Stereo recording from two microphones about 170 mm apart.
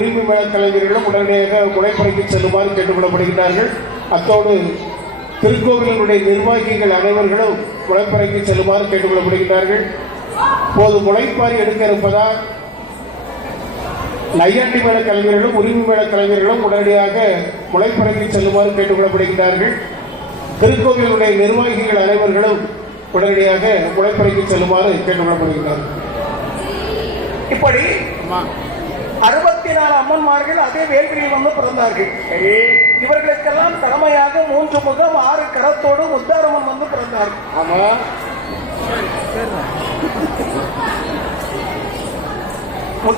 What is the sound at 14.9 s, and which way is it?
A man's voice, 30° right (ahead or behind).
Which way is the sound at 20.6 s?
50° right (ahead or behind).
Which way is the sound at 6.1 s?
30° right (ahead or behind).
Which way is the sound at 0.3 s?
30° right (ahead or behind).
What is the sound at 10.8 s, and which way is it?
A man's voice, 30° right (ahead or behind).